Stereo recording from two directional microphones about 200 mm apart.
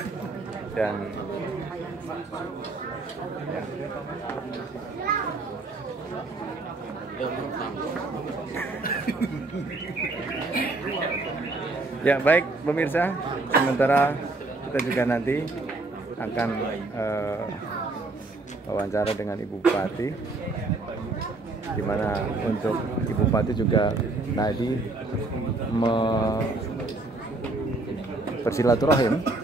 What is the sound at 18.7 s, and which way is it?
Speech, 25° left (ahead or behind).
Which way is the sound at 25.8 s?
25° left (ahead or behind).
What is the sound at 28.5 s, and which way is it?
Speech, 15° left (ahead or behind).